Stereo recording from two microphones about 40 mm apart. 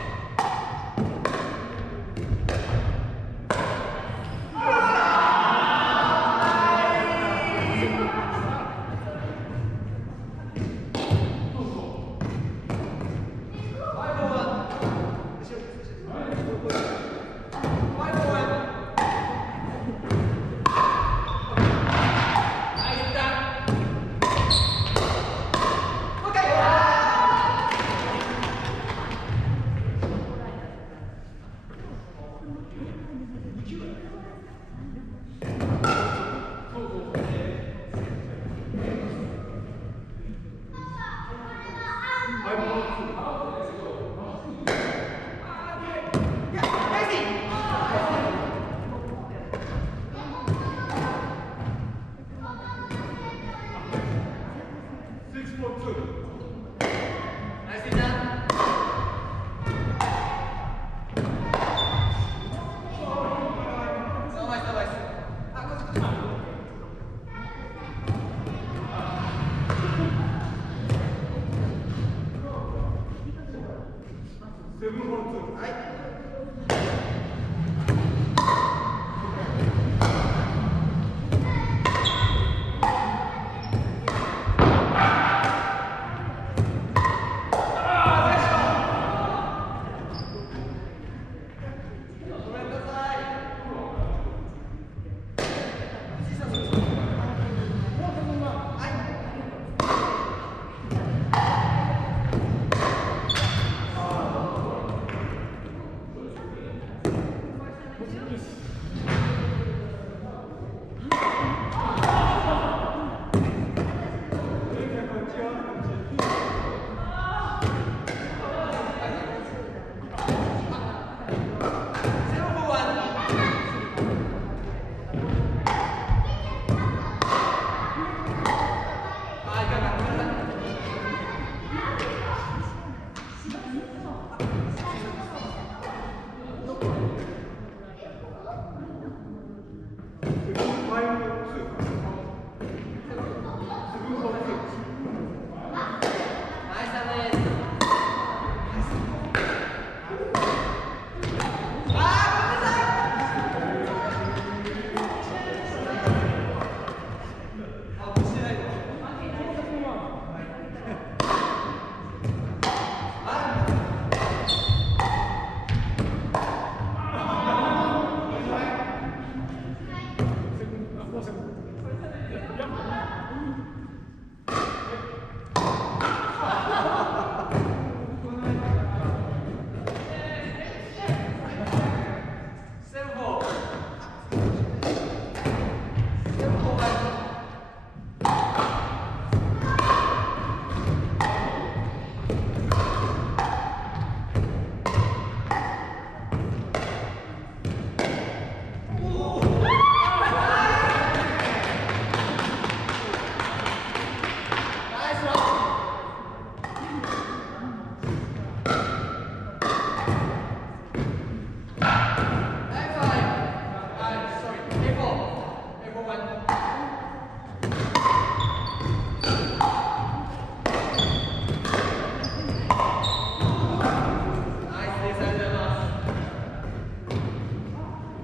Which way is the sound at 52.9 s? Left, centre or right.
Left.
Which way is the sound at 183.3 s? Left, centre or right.
Left.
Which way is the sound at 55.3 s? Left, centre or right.
Centre.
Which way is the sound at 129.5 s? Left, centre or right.
Centre.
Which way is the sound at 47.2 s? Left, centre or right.
Left.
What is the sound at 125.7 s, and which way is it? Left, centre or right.
Thump, centre.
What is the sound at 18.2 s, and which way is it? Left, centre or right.
Music, centre.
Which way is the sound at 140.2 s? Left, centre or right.
Left.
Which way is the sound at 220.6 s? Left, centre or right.
Centre.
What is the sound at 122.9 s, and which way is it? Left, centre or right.
Thump, left.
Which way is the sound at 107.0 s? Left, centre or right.
Centre.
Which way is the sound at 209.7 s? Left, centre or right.
Centre.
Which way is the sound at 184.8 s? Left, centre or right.
Centre.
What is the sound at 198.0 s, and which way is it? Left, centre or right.
Thump, centre.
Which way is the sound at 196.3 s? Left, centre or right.
Centre.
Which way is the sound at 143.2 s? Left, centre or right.
Left.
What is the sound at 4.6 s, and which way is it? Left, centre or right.
Music, centre.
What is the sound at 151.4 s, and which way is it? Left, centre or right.
Basketball bounce, left.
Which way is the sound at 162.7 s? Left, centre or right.
Centre.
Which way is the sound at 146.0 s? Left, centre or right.
Centre.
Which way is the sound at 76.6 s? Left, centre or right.
Centre.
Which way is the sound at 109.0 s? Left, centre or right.
Left.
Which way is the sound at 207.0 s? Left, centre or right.
Left.